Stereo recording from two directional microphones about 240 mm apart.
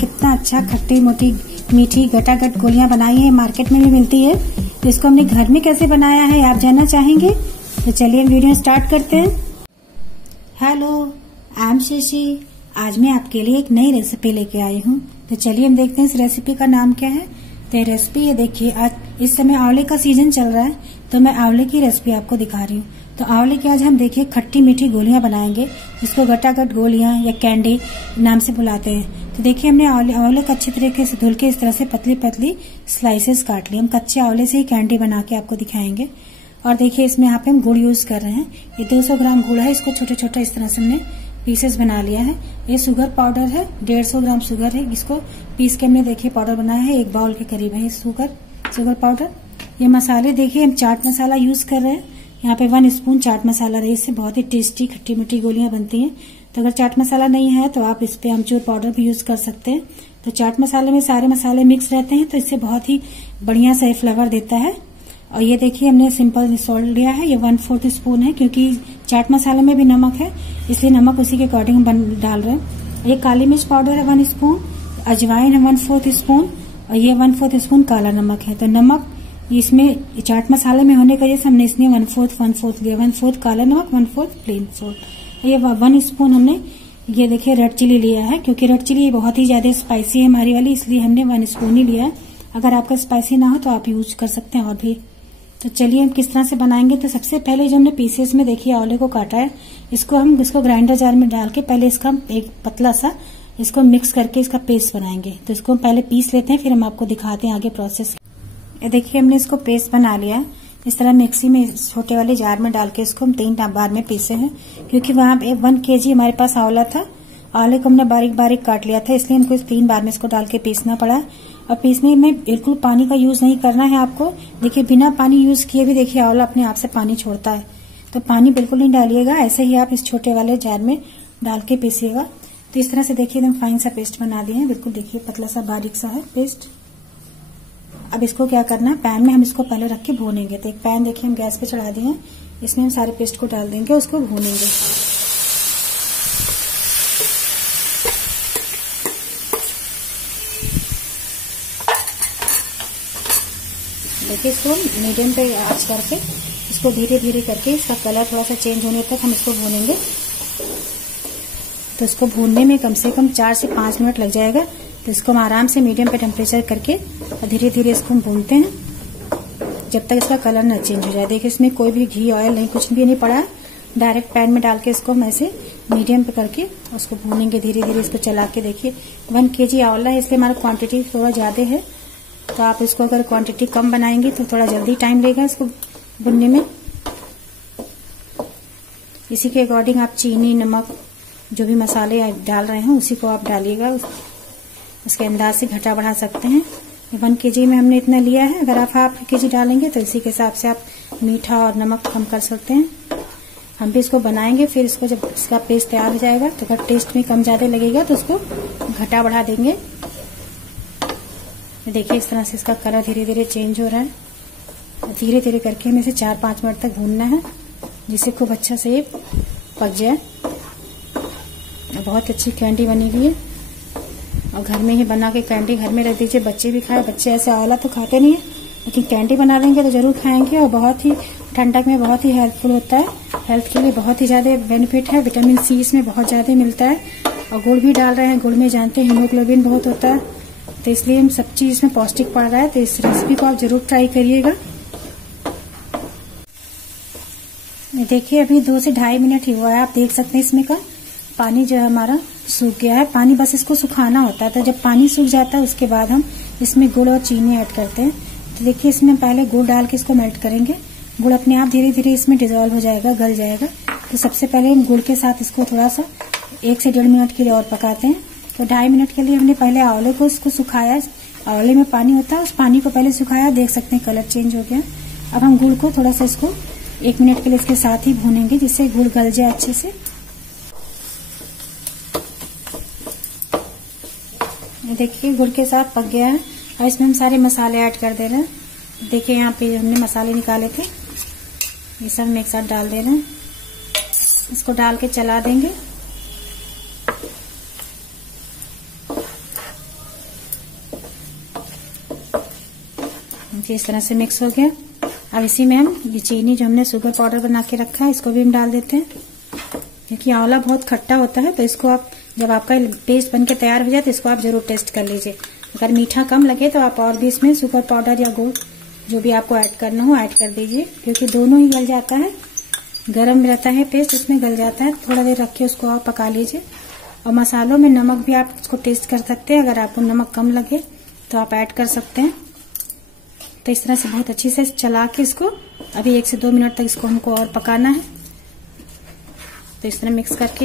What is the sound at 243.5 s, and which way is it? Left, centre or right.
A woman's voice, left.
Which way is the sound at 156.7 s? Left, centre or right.
Left.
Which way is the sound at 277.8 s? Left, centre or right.
Left.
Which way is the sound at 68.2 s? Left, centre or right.
Left.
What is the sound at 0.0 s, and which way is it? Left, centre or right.
A woman's voice, left.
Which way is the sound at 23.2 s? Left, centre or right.
Left.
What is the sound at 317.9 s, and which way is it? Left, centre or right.
A woman's voice, left.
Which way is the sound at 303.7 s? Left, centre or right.
Left.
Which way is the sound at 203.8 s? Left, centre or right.
Left.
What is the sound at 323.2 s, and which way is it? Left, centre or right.
A woman's voice, left.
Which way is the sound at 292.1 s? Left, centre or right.
Left.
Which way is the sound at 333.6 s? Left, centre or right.
Left.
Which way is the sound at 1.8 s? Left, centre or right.
Left.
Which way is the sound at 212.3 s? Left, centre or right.
Left.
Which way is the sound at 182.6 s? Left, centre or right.
Left.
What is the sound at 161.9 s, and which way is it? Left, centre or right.
Speech, left.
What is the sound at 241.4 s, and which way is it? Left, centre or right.
A woman's voice, left.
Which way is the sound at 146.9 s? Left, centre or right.
Centre.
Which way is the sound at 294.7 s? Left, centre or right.
Left.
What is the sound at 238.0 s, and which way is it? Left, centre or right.
A woman's voice, left.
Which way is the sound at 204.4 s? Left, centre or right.
Left.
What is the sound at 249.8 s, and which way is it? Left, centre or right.
A woman's voice, left.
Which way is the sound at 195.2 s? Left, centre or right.
Left.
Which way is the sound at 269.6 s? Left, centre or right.
Left.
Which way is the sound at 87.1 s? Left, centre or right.
Left.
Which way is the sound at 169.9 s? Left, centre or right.
Left.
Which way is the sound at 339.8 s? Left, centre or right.
Left.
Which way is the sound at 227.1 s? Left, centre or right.
Left.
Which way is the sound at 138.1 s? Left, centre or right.
Left.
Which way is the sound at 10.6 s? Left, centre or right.
Left.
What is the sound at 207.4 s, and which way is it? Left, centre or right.
A woman's voice, left.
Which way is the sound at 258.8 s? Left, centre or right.
Left.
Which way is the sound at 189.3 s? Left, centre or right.
Left.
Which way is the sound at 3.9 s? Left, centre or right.
Left.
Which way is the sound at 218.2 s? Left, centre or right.
Left.